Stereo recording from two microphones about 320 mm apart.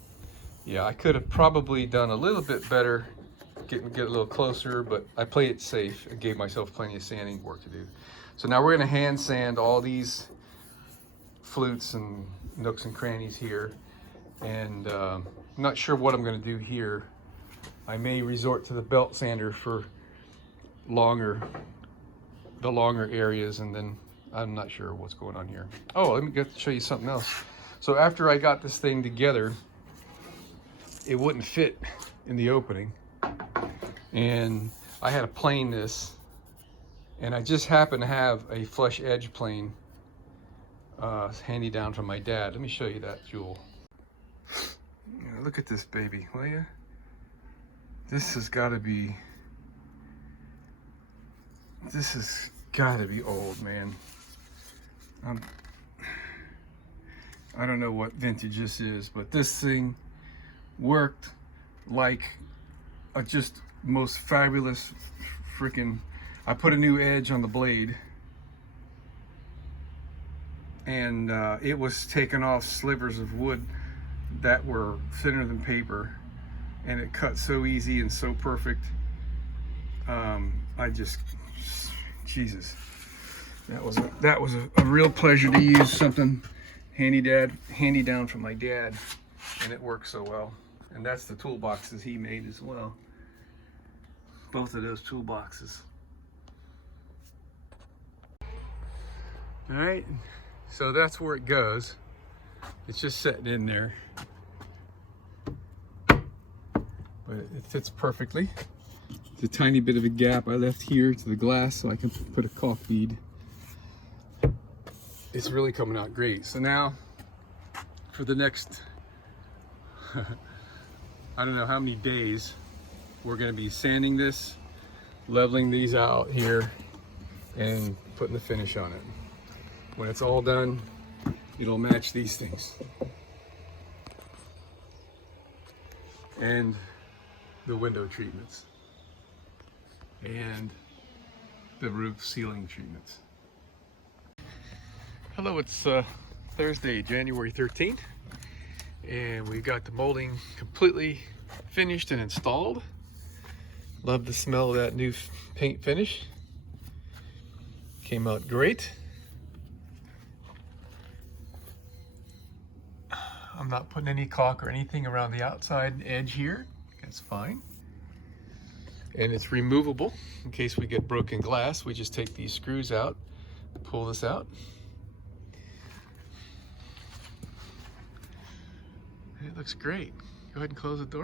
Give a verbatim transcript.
Yeah, I could have probably done a little bit better, get, get a little closer, but I played it safe and gave myself plenty of sanding work to do. So now we're gonna hand sand all these flutes and nooks and crannies here. And um, I'm not sure what I'm gonna do here. I may resort to the belt sander for longer, the longer areas, and then I'm not sure what's going on here. Oh, let me get to show you something else. So after I got this thing together, it wouldn't fit in the opening, and I had to plane this, and I just happen to have a flush edge plane uh, handy down from my dad. Let me show you that jewel. Yeah, look at this baby, will you? This has got to be, this has got to be old, man. Um, I don't know what vintage this is, but this thing worked like a just most fabulous freaking. I put a new edge on the blade, and uh, it was taking off slivers of wood that were thinner than paper, and it cut so easy and so perfect. Um, I just, Jesus, that was a, that was a, a real pleasure to use something handy dad handy down from my dad, and it works so well. And that's the toolboxes he made as well. Both of those toolboxes. All right, so that's where it goes. It's just sitting in there, but it fits perfectly. It's a tiny bit of a gap I left here to the glass so I can put a caulk bead. It's really coming out great. So now for the next I don't know how many days, we're going to be sanding this, leveling these out here, and putting the finish on it. When it's all done, it'll match these things. And the window treatments. And the roof ceiling treatments. Hello, it's uh, Thursday, January thirteenth. And we've got the molding completely finished and installed. Love the smell of that new paint finish. Came out great. I'm not putting any caulk or anything around the outside edge here. That's fine. And it's removable in case we get broken glass. We just take these screws out, pull this out. It looks great. Go ahead and close the door.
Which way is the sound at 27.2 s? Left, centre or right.
Centre.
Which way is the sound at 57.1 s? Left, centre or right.
Centre.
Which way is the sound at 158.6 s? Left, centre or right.
Centre.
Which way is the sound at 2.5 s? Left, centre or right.
Centre.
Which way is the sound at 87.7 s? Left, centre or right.
Centre.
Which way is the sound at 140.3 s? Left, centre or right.
Centre.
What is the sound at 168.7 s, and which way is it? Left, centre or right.
Speech, centre.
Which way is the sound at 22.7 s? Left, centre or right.
Centre.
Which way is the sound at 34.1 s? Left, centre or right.
Centre.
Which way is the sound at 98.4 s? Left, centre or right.
Right.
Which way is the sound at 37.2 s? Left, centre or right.
Centre.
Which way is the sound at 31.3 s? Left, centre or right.
Centre.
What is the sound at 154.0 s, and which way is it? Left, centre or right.
Speech, centre.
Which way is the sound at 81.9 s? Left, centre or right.
Centre.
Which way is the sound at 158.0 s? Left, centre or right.
Centre.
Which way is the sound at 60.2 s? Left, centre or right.
Centre.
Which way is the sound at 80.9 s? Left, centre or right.
Centre.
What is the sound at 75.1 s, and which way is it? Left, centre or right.
Speech, centre.